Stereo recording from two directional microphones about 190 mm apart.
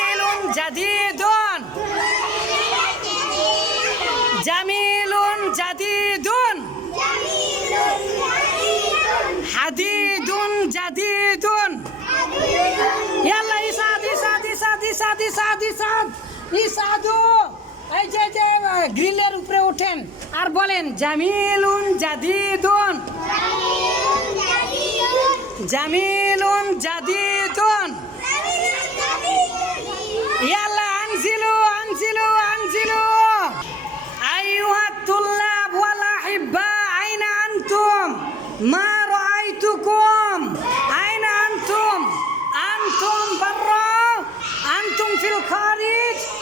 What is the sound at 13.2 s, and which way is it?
Music, 5° right (ahead or behind).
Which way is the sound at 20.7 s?
5° right (ahead or behind).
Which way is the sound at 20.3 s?
10° left (ahead or behind).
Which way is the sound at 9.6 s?
5° right (ahead or behind).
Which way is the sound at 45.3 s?
15° right (ahead or behind).